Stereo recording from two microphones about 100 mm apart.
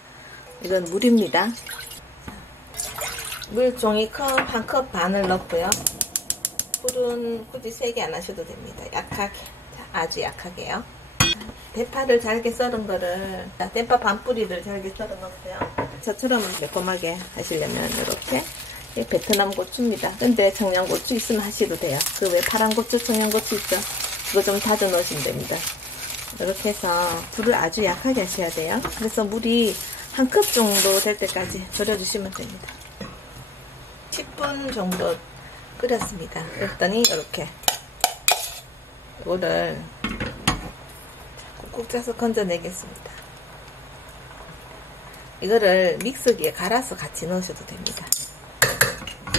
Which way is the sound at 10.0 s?
25° left (ahead or behind).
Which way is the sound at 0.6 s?
25° left (ahead or behind).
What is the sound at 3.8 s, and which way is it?
A woman's voice, 25° left (ahead or behind).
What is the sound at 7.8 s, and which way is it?
A woman's voice, 30° left (ahead or behind).